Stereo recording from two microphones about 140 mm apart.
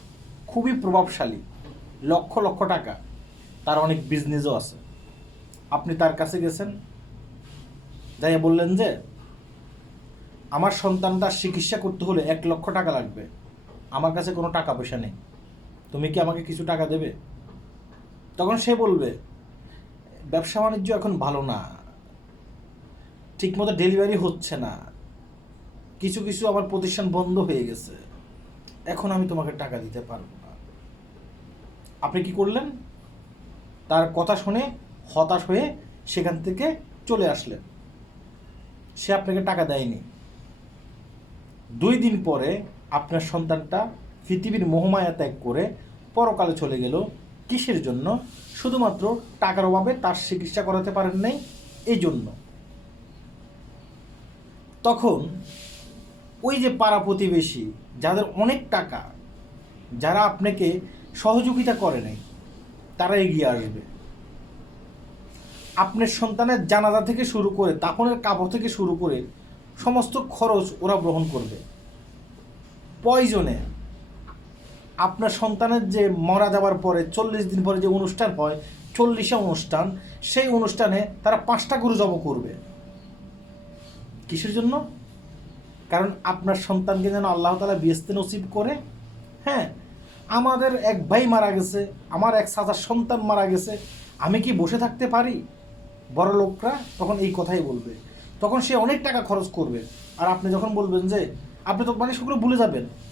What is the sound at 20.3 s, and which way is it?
A man's voice, 20° right (ahead or behind).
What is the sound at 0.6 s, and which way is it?
Speech, 15° right (ahead or behind).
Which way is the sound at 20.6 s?
20° right (ahead or behind).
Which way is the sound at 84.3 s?
15° right (ahead or behind).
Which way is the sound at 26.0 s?
20° right (ahead or behind).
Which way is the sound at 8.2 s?
15° right (ahead or behind).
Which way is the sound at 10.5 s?
15° right (ahead or behind).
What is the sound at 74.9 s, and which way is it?
Speech, 15° right (ahead or behind).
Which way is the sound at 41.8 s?
20° right (ahead or behind).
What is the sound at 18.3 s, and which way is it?
A man's voice, 15° right (ahead or behind).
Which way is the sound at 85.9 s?
20° right (ahead or behind).